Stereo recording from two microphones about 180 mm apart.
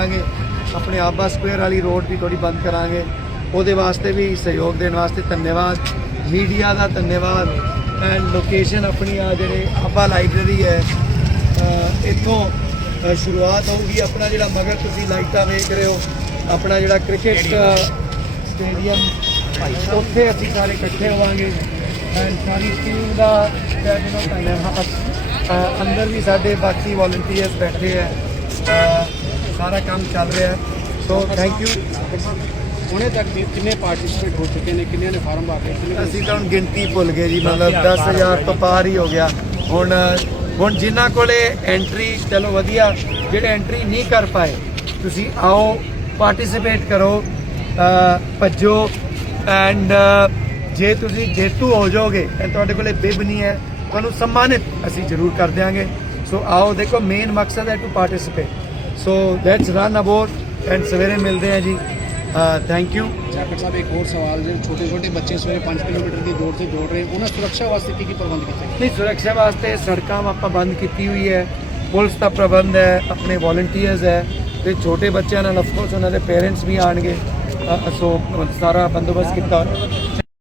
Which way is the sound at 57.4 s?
10° left (ahead or behind).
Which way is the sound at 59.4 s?
25° right (ahead or behind).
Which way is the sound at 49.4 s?
Centre (ahead or behind).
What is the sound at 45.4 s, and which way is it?
Speech, 25° left (ahead or behind).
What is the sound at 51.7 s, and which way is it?
Speech, 10° left (ahead or behind).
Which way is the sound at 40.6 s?
10° right (ahead or behind).